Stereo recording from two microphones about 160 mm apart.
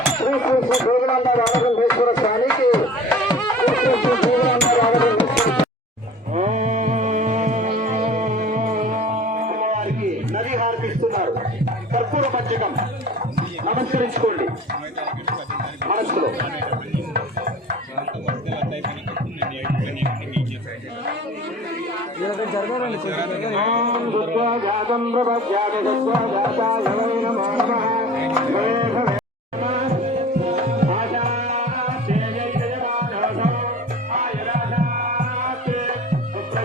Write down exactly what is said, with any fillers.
శ్రీ శ్రీ శ్రీ భోగనంద రాఘవేశ్వర స్వామికి శ్రీ శ్రీ భోగనంద రాఘవేశ్వర వారికి నది హారతిస్తున్నారు. కర్పూర పంచకం నమస్కరించుకోండి మనస్సులో.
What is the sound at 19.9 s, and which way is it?
Music, 50° right (ahead or behind).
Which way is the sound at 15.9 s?
55° right (ahead or behind).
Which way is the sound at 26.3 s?
35° right (ahead or behind).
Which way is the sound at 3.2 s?
25° left (ahead or behind).